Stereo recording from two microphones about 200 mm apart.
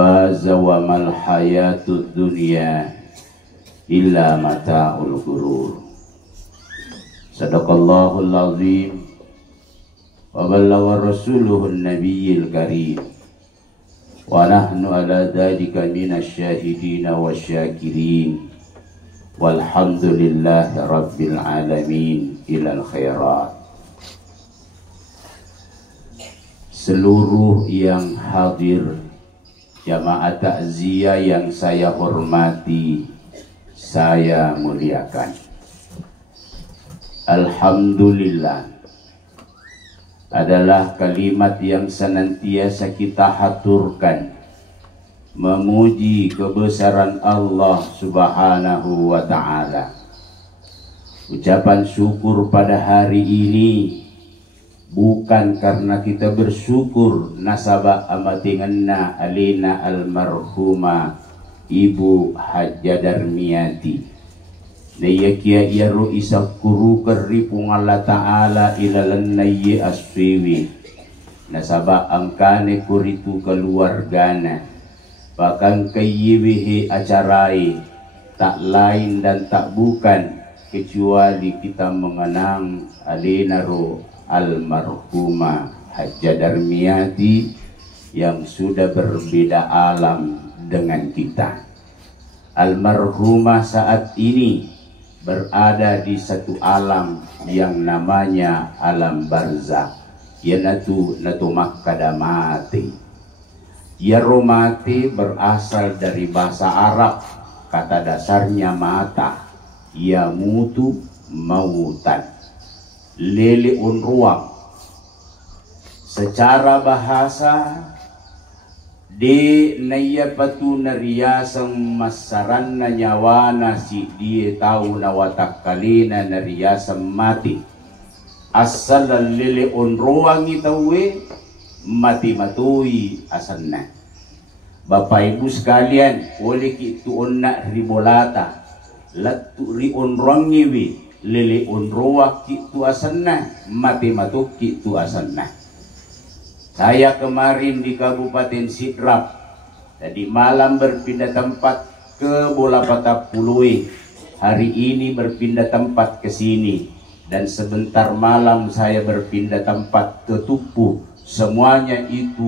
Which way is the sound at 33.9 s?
40° left (ahead or behind).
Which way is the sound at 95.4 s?
40° left (ahead or behind).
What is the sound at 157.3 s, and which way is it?
Speech, 40° left (ahead or behind).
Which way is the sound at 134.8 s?
40° left (ahead or behind).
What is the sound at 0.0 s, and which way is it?
Speech, 35° left (ahead or behind).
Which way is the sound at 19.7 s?
35° left (ahead or behind).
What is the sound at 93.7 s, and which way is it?
A man's voice, 35° left (ahead or behind).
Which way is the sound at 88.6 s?
40° left (ahead or behind).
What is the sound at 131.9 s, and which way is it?
A man's voice, 35° left (ahead or behind).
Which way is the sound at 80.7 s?
40° left (ahead or behind).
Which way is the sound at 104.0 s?
40° left (ahead or behind).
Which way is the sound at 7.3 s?
35° left (ahead or behind).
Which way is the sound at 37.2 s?
35° left (ahead or behind).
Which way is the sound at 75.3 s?
40° left (ahead or behind).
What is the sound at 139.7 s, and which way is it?
Speech, 35° left (ahead or behind).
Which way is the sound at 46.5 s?
40° left (ahead or behind).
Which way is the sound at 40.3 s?
40° left (ahead or behind).